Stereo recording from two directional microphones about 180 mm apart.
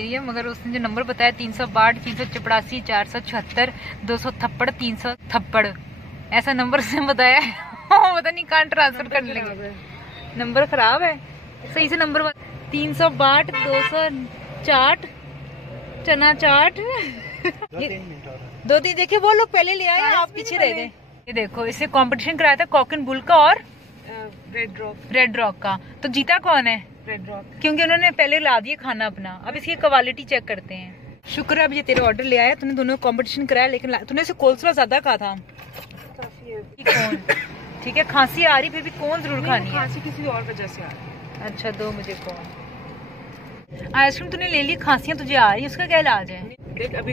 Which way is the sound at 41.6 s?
10° left (ahead or behind).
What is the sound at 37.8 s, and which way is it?
Speech, 15° left (ahead or behind).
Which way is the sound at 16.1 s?
35° left (ahead or behind).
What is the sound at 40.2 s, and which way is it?
Speech, 35° left (ahead or behind).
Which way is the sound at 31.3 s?
65° left (ahead or behind).